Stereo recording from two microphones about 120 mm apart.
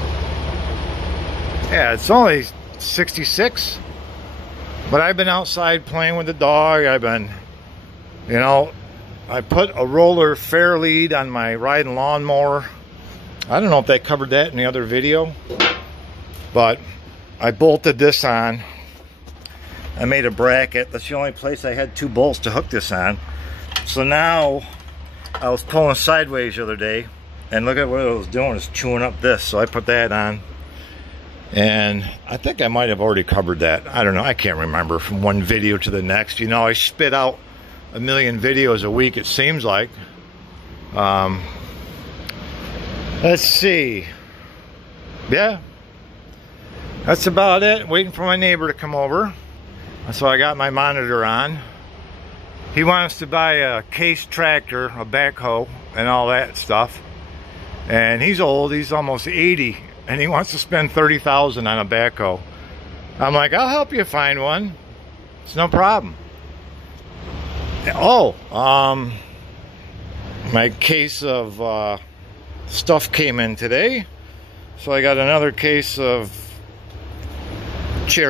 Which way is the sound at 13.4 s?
45° right (ahead or behind).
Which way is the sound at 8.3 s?
25° right (ahead or behind).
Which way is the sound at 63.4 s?
35° right (ahead or behind).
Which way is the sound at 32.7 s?
45° right (ahead or behind).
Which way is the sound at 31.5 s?
45° right (ahead or behind).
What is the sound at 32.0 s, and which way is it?
Speech, 65° right (ahead or behind).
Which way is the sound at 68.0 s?
35° right (ahead or behind).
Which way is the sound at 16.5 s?
35° right (ahead or behind).